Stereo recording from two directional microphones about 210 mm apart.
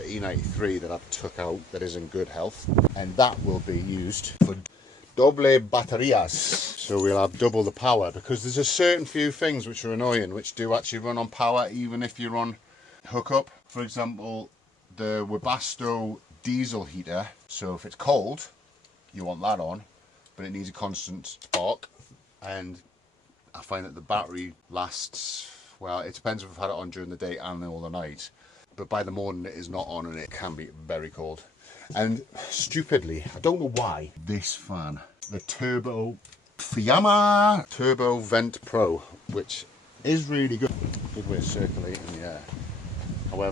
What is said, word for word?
E ninety-three that I've took out that is in good health, and that will be used for doble baterias. So we'll have double the power, because there's a certain few things which are annoying which do actually run on power even if you're on hookup. For example, the Webasto diesel heater, so if it's cold you want that on, but it needs a constant spark, and I find that the battery lasts, well, it depends if I've had it on during the day and all the night, but by the morning it is not on and it can be very cold. And stupidly, I don't know why, this fan, the Turbo Fiamma Turbo Vent Pro, which is really good, good way of circulating the air.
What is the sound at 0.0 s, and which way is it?
Speech, 5° left (ahead or behind).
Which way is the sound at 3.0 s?
20° left (ahead or behind).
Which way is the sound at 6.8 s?
5° left (ahead or behind).